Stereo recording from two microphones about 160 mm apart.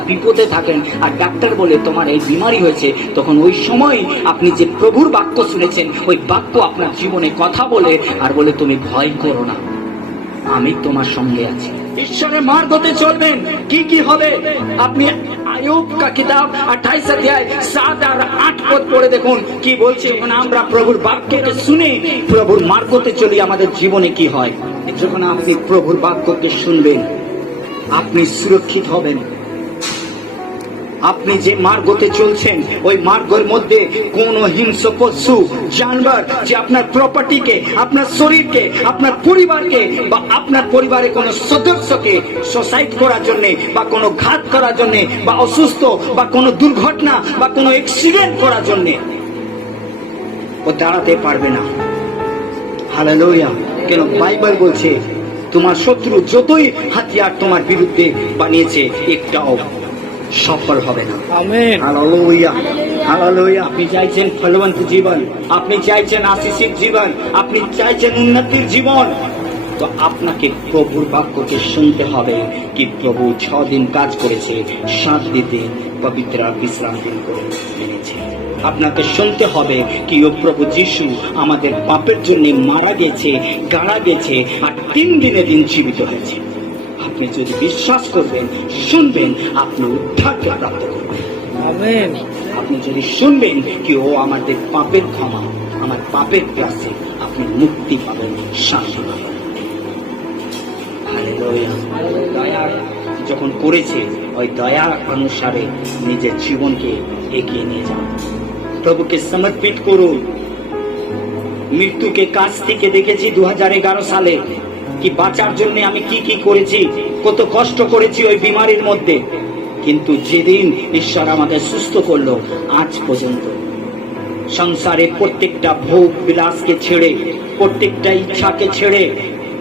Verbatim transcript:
বিপদে থাকেন আর ডাক্তার বলে তোমার এই বিমারি হয়েছে, তখন ওই সময় আপনি যে প্রভুর বাক্য শুনেছেন ওই বাক্য আপনার জীবনে কথা বলে আর বলে তুমি ভয় করো না, আমি তোমার সঙ্গে আছি। ঈশ্বরের মার্গ হতে চলবেন, কি কি হবে আপনি আয়ুব কা কিতাব আঠাইশ অধ্যায় সাত আর আট পদ পড়ে দেখুন কি বলছে। যখন আমরা প্রভুর বাক্যকে শুনে প্রভুর মার্গতে চলি আমাদের জীবনে কি হয়। যখন আপনি প্রভুর বাক্যকে শুনবেন আপনি সুরক্ষিত হবেন। আপনি যে মার্গতে চলছেন ওই মার্গের মধ্যে কোন হিংস্র পশু জানবার যে আপনার প্রপার্টিকে, আপনার শরীরকে, আপনার পরিবারকে বা আপনার পরিবারে কোন সদস্যকে সুসাইড করার জন্য বা কোনো ঘাত করার জন্য বা অসুস্থ বা কোনো দুর্ঘটনা বা কোনো অ্যাক্সিডেন্ট করার জন্য ও দাঁড়াতে পারবে না। হালেলুয়া। কেন বাইবেল বলছে তোমার শত্রু যতই হাতিয়ার তোমার বিরুদ্ধে বানিয়েছে একটাও সফল হবে না। আমেন। Hallelujah, hallelujah. আপনি চাইছেন ফলবন্ত জীবন, আপনি চাইছেন আশীষিত জীবন, আপনি চাইছেন উন্নতির জীবন, তো আপনাকে প্রভুর বাক্যকে শুনতে হবে কি প্রভু ছ দিন কাজ করেছে, সাত দিন পবিত্র বিশ্রাম দিন করে এনেছে। আপনাকে শুনতে হবে কি ও প্রভু যিশু আমাদের পাপের জন্য মারা গেছে, গাড়া গেছে আর তিন দিনে দিন জীবিত হয়েছে। আপনি যদি বিশ্বাস করবেন, শুনবেন, আপনি উদ্ধারকে প্রাপ্ত করবেন। আমেন। আপনি যদি শুনবেন কি ও আমাদের পাপের ক্ষমা, আমার পাপের প্রায়শ্চিত্ত, আপনি মুক্তি পাবেন, শান্তি পাবেন। হালেলুয়া। দয়া যখন করেছে ওই দয়া অনুসারে নিজের জীবনকে এগিয়ে নিয়ে যান, প্রভুকে সমর্পিত করুন। মৃত্যুকে কাছ থেকে দেখেছি দু হাজার এগারো সালে কি বাঁচার জন্য আমি কি কি করেছি, কত কষ্ট করেছি ওই বিমারির মধ্যে, কিন্তু যেদিন ঈশ্বর আমাকে সুস্থ করলো আজ পর্যন্ত সংসারে প্রত্যেকটা ভোগ বিলাসকে ছেড়ে, প্রত্যেকটা ইচ্ছাকে ছেড়ে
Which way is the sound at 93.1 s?
35° right (ahead or behind).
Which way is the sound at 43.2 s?
30° right (ahead or behind).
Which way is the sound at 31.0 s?
30° right (ahead or behind).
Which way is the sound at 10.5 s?
30° right (ahead or behind).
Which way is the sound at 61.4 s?
50° right (ahead or behind).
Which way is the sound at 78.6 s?
35° right (ahead or behind).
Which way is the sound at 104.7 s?
35° right (ahead or behind).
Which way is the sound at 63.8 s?
35° right (ahead or behind).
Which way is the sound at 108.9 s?
35° right (ahead or behind).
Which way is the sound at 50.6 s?
35° right (ahead or behind).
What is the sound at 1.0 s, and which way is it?
Speech, 30° right (ahead or behind).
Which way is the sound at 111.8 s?
35° right (ahead or behind).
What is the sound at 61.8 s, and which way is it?
A man's voice, 20° right (ahead or behind).